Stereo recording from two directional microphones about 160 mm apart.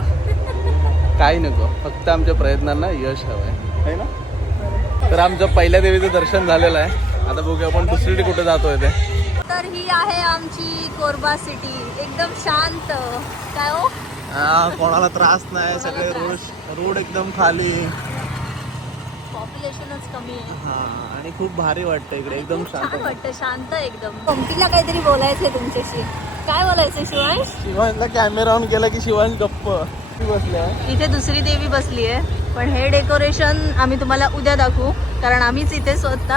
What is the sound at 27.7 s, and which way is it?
Speech, 30° left (ahead or behind).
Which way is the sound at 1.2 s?
5° right (ahead or behind).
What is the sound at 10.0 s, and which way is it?
Female singing, 5° right (ahead or behind).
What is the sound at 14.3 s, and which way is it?
Speech, 35° right (ahead or behind).